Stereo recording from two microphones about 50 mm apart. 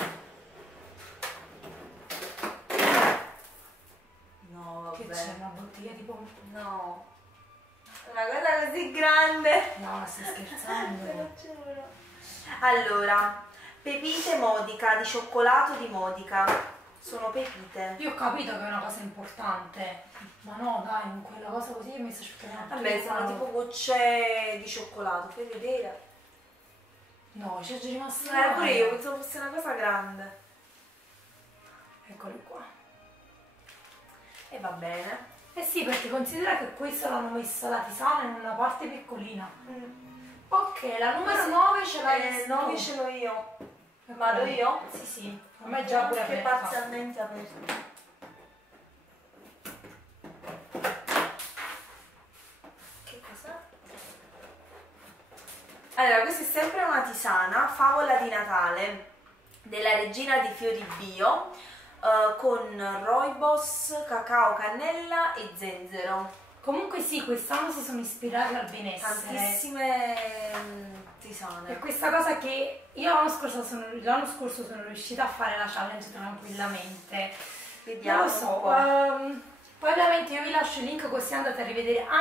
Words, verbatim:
No, vabbè. Che c'è una bottiglia di pomodoro? No. Una cosa così grande. No, stai scherzando? Te lo giuro. Allora, pepite Modica, di cioccolato di Modica. Sono pepite. Io ho capito che è una cosa importante. Ma no, dai, con quella cosa così mi sta cercando. Vabbè, sono tipo gocce di cioccolato, puoi vedere? No, c'è già rimasto. Eh, pure io pensavo fosse una cosa grande. Eccoli qua. E va bene. Eh sì, perché considera che questa l'hanno messa la tisana in una parte piccolina. Mm. Ok, la numero nove ce l'hai eh, nove ce l'ho io. Vado io? Sì, sì. A me è già pure aperta. Che parzialmente aperta. Che cos'è? Allora, questa è sempre una tisana, favola di Natale, della Regina di Fiori Bio, uh, con rooibos, cacao, cannella e zenzero. Comunque sì, quest'anno si sono ispirati al benessere. Tantissime tisane. E questa cosa che io l'anno scorso sono, l'anno scorso sono riuscita a fare la challenge tranquillamente. Vediamo. Non lo so. Um, poi ovviamente io vi lascio il link così andate a rivedere anche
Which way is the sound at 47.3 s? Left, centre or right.
Centre.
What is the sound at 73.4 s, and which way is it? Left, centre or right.
Speech, right.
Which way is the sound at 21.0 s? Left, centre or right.
Centre.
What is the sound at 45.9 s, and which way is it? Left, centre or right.
A woman's voice, centre.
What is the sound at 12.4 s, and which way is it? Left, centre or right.
A woman's voice, centre.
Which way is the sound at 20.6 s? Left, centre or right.
Centre.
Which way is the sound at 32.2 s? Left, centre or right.
Centre.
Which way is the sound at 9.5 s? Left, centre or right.
Centre.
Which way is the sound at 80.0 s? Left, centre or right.
Right.